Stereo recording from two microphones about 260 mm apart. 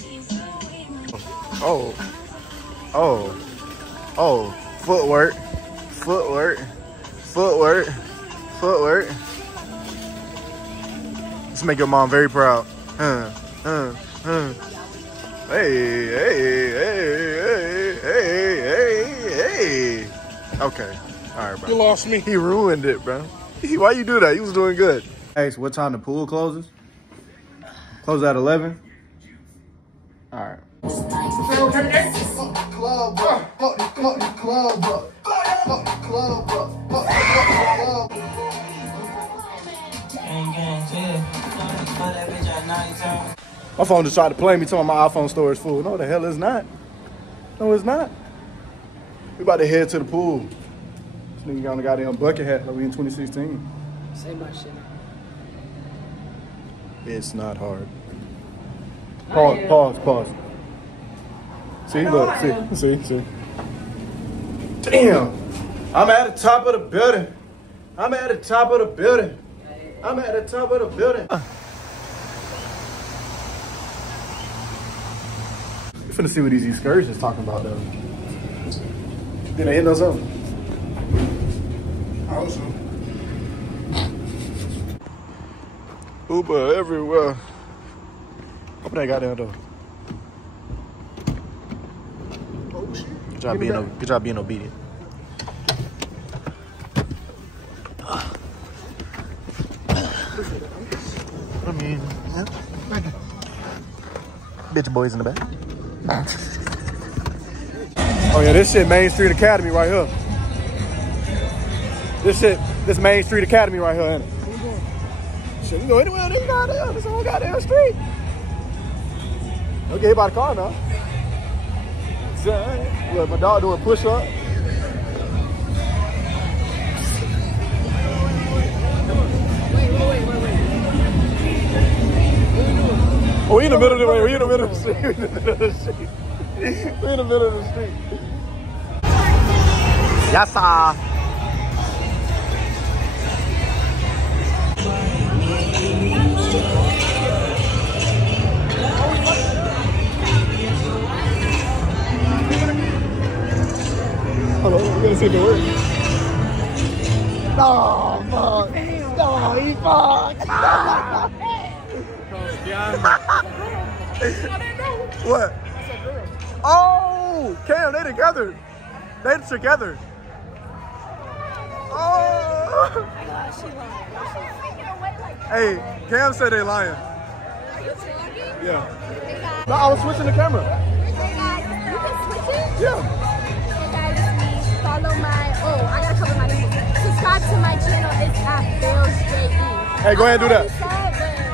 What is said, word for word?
Oh. Oh. Oh. Footwork. Footwork. Footwork. Footwork. Let's make your mom very proud. Huh. Huh. Huh. Hey, hey, hey, hey, hey, hey, hey. Okay. All right, bro. You lost me. He ruined it, bro. Why you do that? He was doing good. Hey, so what time the pool closes? Close at eleven? All right. Fuck the club up. Fuck the club up. Fuck the club up. Fuck the club up. My phone just tried to play me telling my iPhone storage full. No, the hell it's not. No, it's not. We about to head to the pool. This nigga got on the goddamn bucket hat like we in twenty sixteen. Say my shit. It's not hard. Pause, pause, pause. See, look, see, see, see. Damn. I'm at the top of the building. I'm at the top of the building. I'm at the top of the building. We're finna see what these excursions talking about though. Did they hit on something? I hope so. Uber everywhere. Open that goddamn door. Oh shit. Good job being good job being obedient. I mean, yeah. Bitch boys in the back. Oh yeah, this shit Main Street Academy right here. This shit, this Main Street Academy right here, ain't it? Shit, we can go anywhere, nigga, goddamn. This whole goddamn street. Don't get hit by the car now. Look, my dog doing push up. Oh, we in the middle of the way. We in the middle of the street. We in the middle of the street. We in the middle of the street. Yes, sir. Hold on, we're gonna see if it works. No, fuck. No, he fucked. What? Oh, Cam, they together. They together. Oh. Hey, Cam said they lying. Yeah. No, I was switching the camera. Hey guys, you can switch it? Yeah. Hey guys, follow my, oh, I gotta cover my name. Subscribe to my channel. It's at Bills J E. Hey, go ahead and do that.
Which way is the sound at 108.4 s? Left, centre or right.
Centre.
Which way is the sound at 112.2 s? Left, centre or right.
Centre.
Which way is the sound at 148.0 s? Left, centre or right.
Centre.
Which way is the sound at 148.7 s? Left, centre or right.
Centre.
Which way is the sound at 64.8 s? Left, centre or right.
Centre.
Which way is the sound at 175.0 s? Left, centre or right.
Centre.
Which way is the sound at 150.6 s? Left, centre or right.
Centre.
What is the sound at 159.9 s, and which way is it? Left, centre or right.
A man's voice, right.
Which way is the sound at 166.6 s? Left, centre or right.
Centre.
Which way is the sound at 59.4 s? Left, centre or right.
Centre.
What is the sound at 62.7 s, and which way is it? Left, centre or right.
Speech, left.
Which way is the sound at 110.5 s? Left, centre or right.
Left.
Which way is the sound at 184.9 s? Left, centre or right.
Centre.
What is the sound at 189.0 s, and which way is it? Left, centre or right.
Speech, left.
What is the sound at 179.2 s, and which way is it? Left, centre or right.
Music, centre.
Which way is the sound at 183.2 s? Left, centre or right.
Left.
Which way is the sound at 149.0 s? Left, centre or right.
Centre.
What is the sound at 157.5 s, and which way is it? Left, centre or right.
A man's voice, right.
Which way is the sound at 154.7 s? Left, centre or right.
Centre.